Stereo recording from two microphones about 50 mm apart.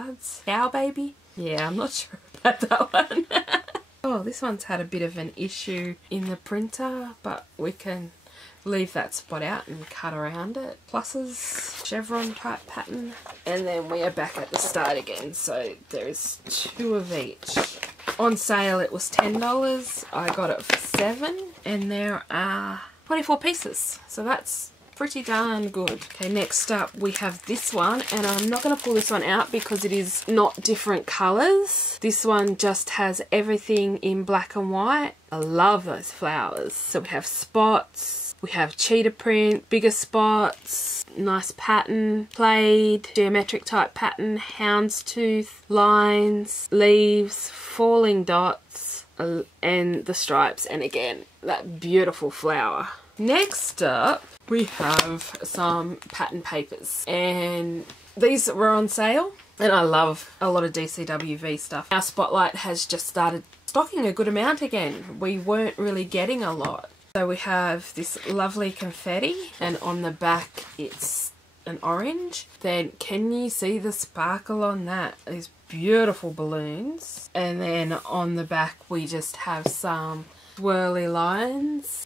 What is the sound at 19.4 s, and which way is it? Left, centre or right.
Speech, centre.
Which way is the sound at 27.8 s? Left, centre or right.
Centre.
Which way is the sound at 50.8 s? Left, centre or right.
Centre.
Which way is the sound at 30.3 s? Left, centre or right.
Right.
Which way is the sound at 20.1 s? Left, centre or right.
Left.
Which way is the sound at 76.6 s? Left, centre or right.
Left.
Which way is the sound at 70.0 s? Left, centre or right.
Centre.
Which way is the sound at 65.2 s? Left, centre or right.
Left.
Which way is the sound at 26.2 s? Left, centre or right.
Centre.